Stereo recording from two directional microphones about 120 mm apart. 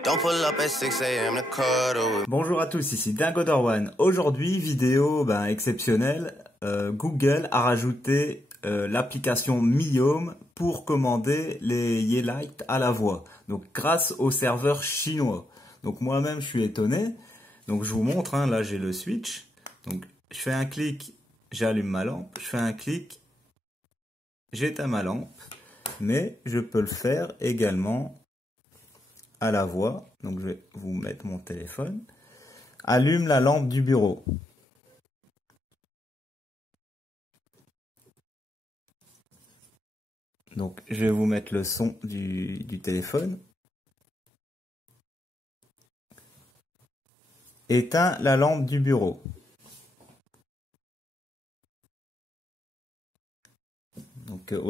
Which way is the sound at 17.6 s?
15° left (ahead or behind).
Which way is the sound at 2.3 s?
15° left (ahead or behind).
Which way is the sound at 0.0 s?
Centre (ahead or behind).